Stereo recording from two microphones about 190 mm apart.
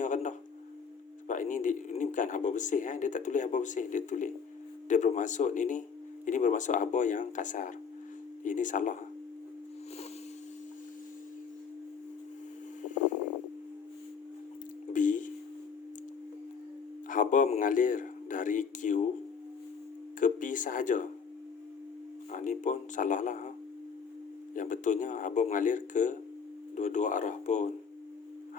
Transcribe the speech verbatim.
kan dah. Sebab ini ini bukan haba bersih eh. Dia tak tulis haba bersih, dia tulis dia bermaksud ini ini bermaksud haba yang kasar. Ini salah. B, haba mengalir dari Q ke P sahaja. Ha, ni pun salah lah. Ha. Yang betulnya haba mengalir ke dua-dua arah pun.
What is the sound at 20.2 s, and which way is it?
Speech, 45° left (ahead or behind).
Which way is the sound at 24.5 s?
40° left (ahead or behind).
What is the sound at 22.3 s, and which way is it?
Speech, 40° left (ahead or behind).